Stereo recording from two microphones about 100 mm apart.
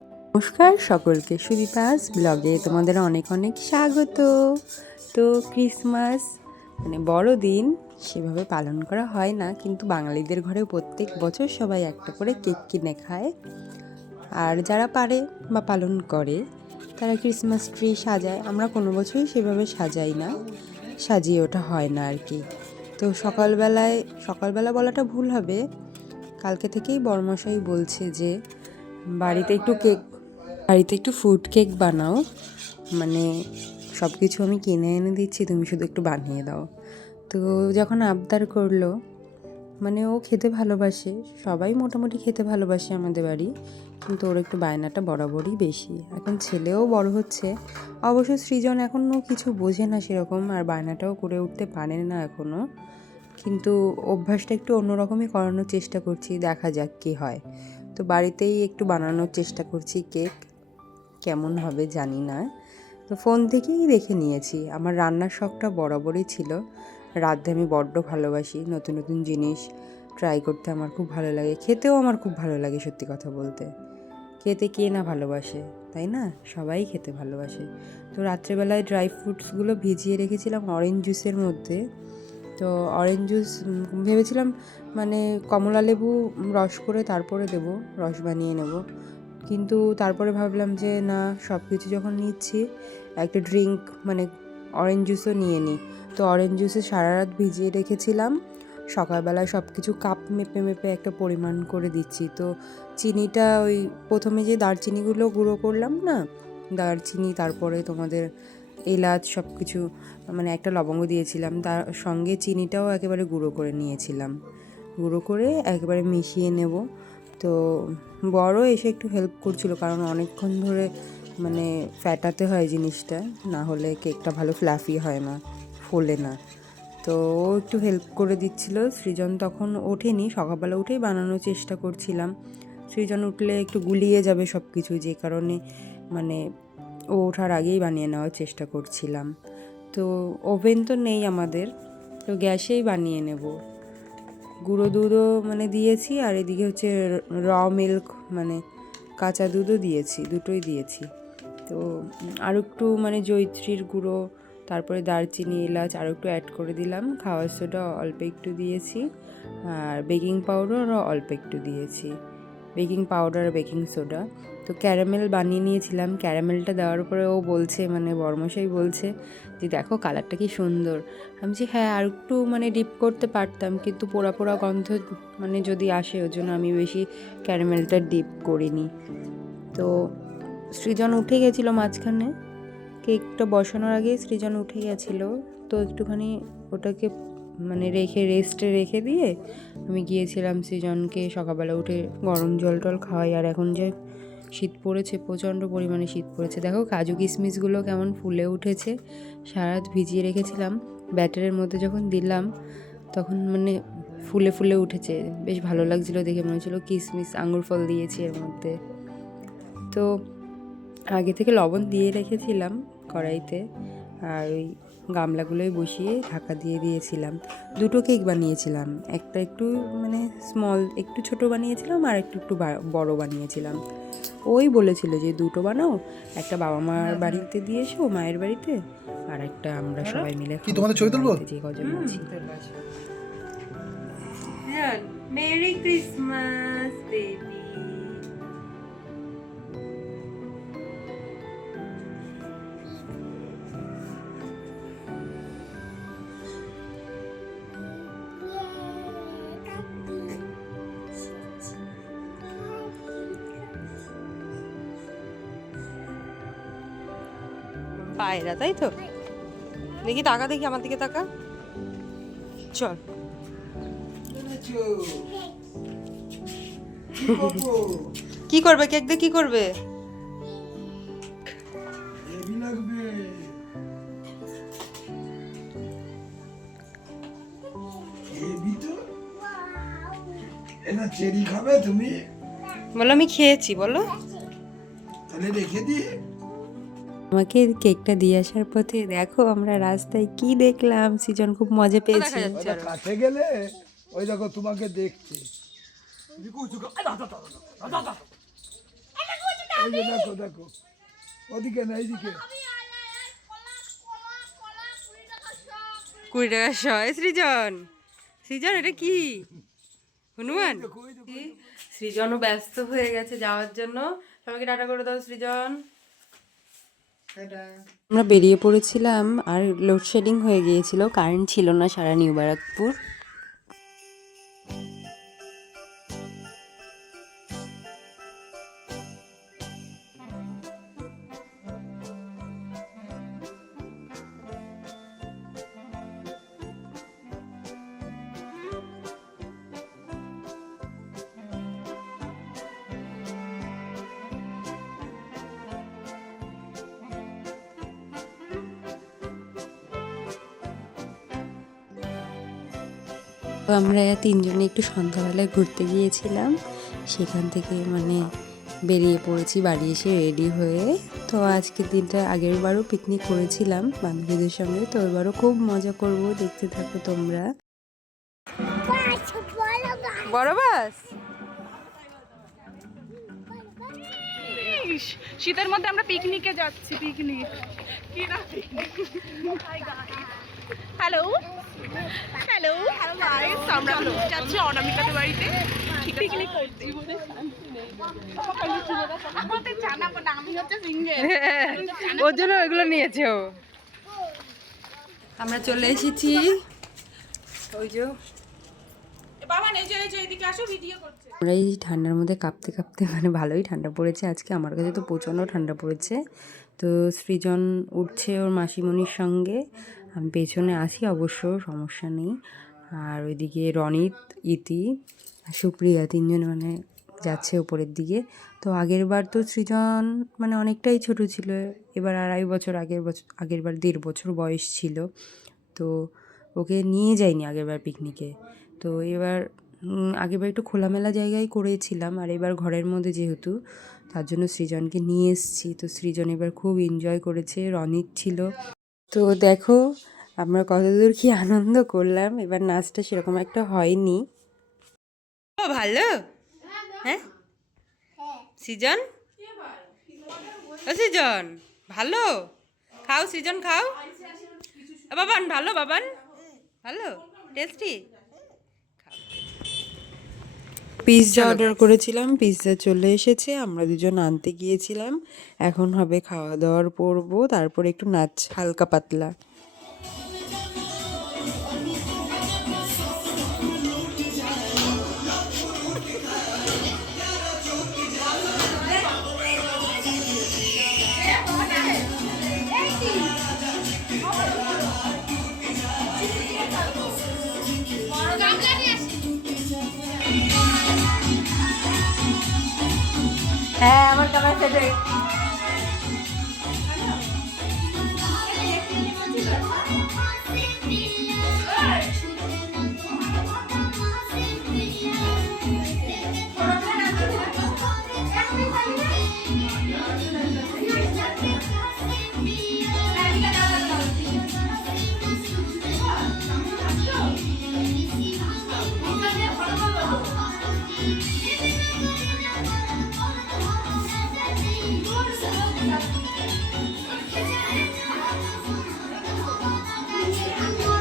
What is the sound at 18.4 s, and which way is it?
Music, 30° left (ahead or behind).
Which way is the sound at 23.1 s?
35° left (ahead or behind).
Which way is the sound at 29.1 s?
20° left (ahead or behind).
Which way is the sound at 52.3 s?
10° left (ahead or behind).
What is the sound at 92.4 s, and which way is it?
Speech, 35° left (ahead or behind).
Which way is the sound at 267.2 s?
Centre (ahead or behind).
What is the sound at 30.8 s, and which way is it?
A woman's voice, 90° left.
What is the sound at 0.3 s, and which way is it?
A woman's voice, 50° left (ahead or behind).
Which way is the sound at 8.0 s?
40° left (ahead or behind).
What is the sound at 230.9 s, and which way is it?
Music, 15° right (ahead or behind).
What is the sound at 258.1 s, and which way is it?
A woman's voice, 5° right (ahead or behind).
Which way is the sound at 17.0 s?
40° left (ahead or behind).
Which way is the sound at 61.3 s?
35° left (ahead or behind).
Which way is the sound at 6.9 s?
10° left (ahead or behind).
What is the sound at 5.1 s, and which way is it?
Music, 20° left (ahead or behind).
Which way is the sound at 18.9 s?
30° left (ahead or behind).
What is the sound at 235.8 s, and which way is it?
Music, 25° right (ahead or behind).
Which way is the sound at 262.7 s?
Centre (ahead or behind).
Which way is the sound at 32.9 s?
20° left (ahead or behind).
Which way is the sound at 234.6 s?
30° right (ahead or behind).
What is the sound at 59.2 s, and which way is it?
Speech, 40° left (ahead or behind).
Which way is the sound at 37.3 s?
50° left (ahead or behind).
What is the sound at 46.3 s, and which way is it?
Speech, 40° left (ahead or behind).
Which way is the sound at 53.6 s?
25° left (ahead or behind).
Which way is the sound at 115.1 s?
20° left (ahead or behind).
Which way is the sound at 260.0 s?
Centre (ahead or behind).